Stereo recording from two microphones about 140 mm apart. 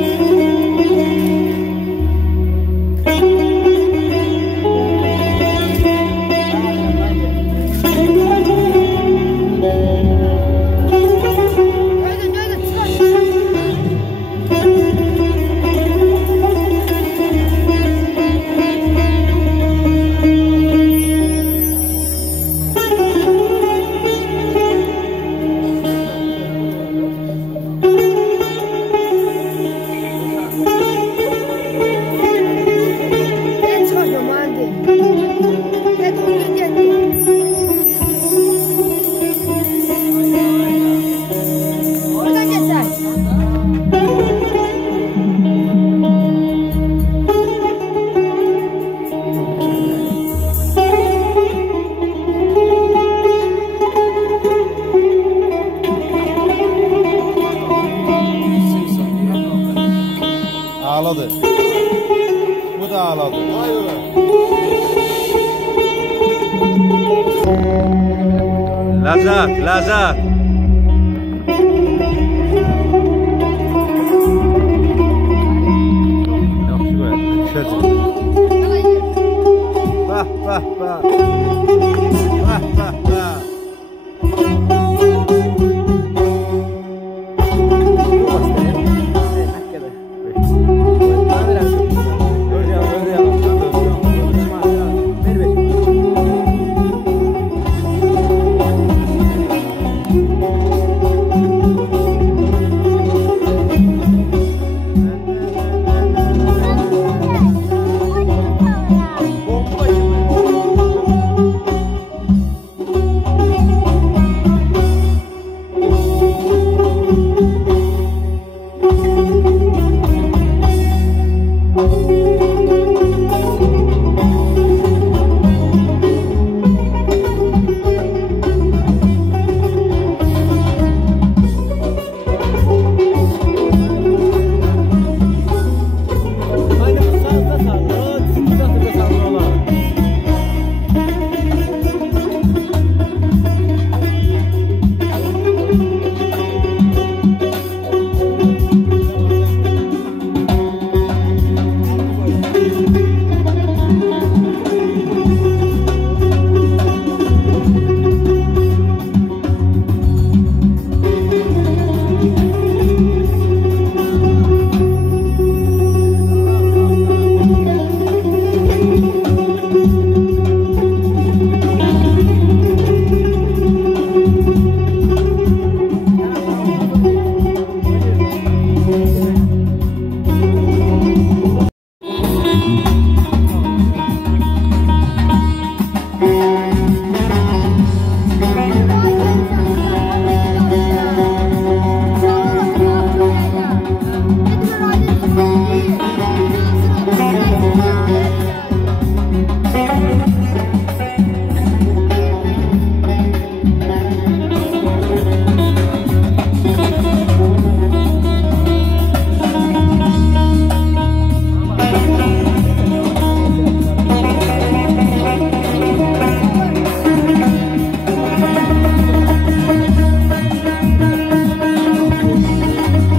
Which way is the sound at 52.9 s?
25° left (ahead or behind).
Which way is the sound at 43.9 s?
45° left (ahead or behind).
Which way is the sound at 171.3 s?
50° left (ahead or behind).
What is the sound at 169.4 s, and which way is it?
Music, 50° left (ahead or behind).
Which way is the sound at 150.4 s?
45° left (ahead or behind).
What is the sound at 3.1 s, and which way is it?
Music, 45° left (ahead or behind).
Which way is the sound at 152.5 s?
45° left (ahead or behind).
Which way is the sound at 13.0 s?
45° left (ahead or behind).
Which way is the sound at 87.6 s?
45° left (ahead or behind).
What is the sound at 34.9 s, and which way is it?
Music, 50° left (ahead or behind).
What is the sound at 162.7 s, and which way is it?
Music, 45° left (ahead or behind).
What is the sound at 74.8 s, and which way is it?
Music, 60° left (ahead or behind).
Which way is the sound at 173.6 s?
50° left (ahead or behind).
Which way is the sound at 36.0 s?
90° left.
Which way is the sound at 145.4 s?
45° left (ahead or behind).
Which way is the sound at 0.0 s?
45° left (ahead or behind).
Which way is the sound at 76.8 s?
35° left (ahead or behind).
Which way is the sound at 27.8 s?
45° left (ahead or behind).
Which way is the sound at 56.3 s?
40° left (ahead or behind).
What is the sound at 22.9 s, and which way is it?
Music, 45° left (ahead or behind).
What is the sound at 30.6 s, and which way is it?
Music, 45° left (ahead or behind).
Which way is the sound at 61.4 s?
45° left (ahead or behind).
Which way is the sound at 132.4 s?
40° left (ahead or behind).